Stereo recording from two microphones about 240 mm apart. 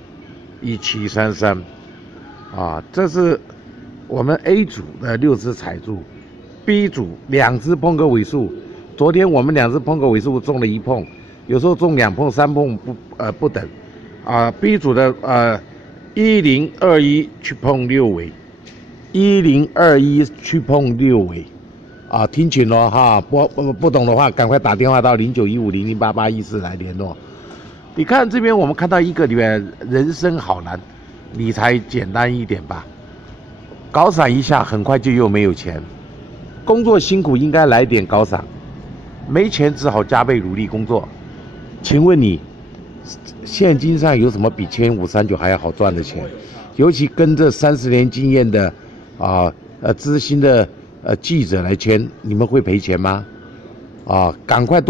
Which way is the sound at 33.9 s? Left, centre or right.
Centre.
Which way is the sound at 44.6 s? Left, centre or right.
Left.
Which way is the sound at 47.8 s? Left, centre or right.
Left.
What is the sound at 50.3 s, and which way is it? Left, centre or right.
A man's voice, left.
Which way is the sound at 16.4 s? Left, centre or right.
Left.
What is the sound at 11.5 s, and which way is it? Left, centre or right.
A man's voice, centre.